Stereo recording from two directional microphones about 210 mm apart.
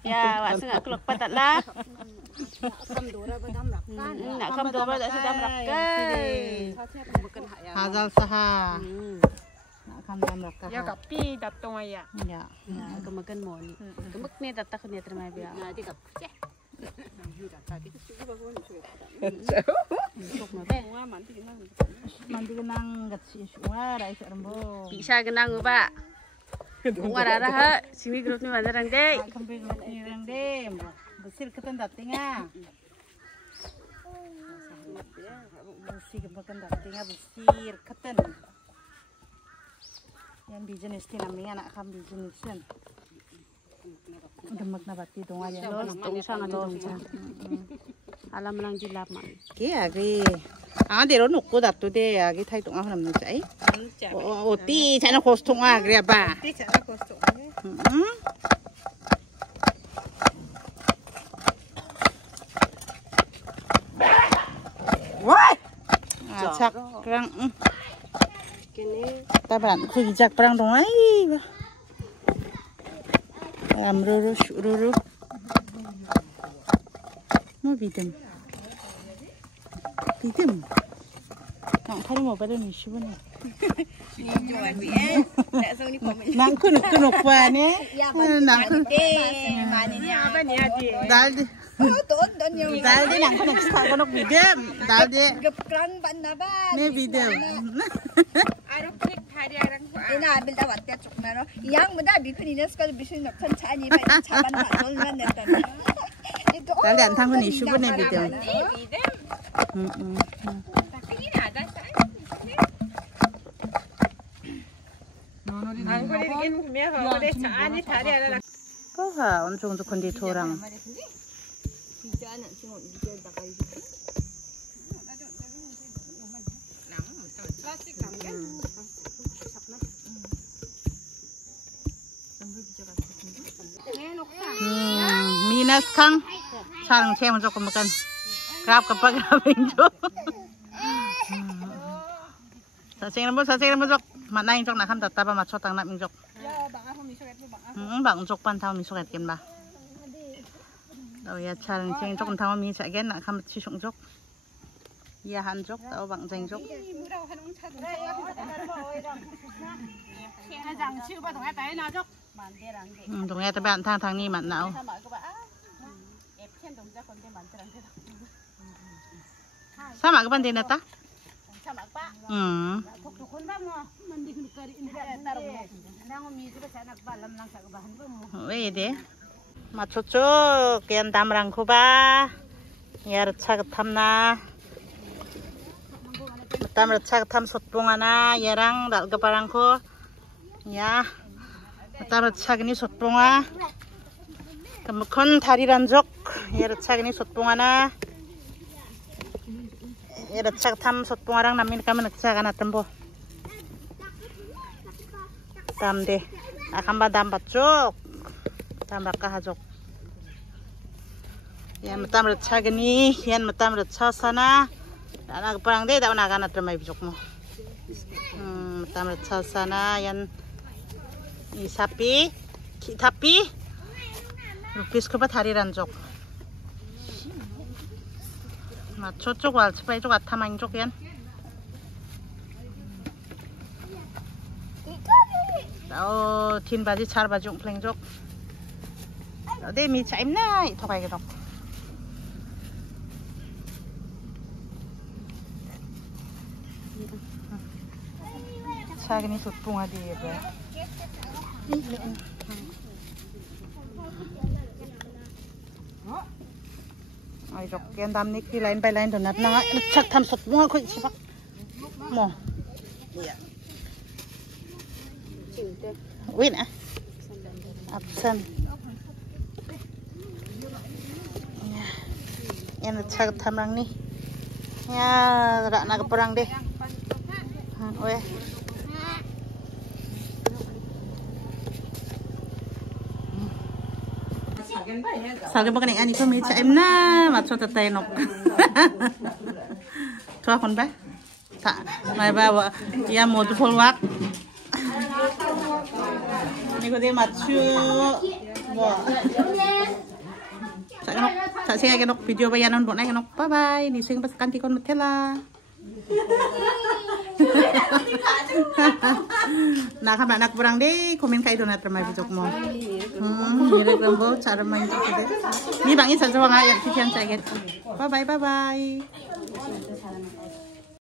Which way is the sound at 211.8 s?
Centre (ahead or behind).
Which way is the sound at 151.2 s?
5° right (ahead or behind).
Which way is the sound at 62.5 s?
Centre (ahead or behind).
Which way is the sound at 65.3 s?
15° left (ahead or behind).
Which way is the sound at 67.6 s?
25° left (ahead or behind).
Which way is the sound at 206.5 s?
5° right (ahead or behind).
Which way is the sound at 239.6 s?
10° right (ahead or behind).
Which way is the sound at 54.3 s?
5° right (ahead or behind).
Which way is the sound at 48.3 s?
10° left (ahead or behind).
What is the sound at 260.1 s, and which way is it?
Speech, 30° right (ahead or behind).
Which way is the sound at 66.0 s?
5° left (ahead or behind).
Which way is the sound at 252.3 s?
Centre (ahead or behind).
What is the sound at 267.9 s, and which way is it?
Speech, 25° right (ahead or behind).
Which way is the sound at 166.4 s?
5° right (ahead or behind).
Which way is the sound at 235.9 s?
5° right (ahead or behind).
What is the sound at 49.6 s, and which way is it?
Speech, 10° right (ahead or behind).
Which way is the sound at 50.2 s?
15° left (ahead or behind).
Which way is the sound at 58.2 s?
15° left (ahead or behind).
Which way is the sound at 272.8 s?
15° right (ahead or behind).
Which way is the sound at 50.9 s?
10° right (ahead or behind).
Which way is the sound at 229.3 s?
5° right (ahead or behind).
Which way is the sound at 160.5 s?
Centre (ahead or behind).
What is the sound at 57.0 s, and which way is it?
Chop, 10° left (ahead or behind).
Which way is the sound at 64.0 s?
40° left (ahead or behind).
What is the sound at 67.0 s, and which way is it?
Speech, 5° left (ahead or behind).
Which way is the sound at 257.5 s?
5° right (ahead or behind).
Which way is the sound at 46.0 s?
10° left (ahead or behind).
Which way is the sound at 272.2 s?
Centre (ahead or behind).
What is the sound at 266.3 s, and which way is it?
Speech, 20° right (ahead or behind).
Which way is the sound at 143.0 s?
5° right (ahead or behind).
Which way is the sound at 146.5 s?
45° right (ahead or behind).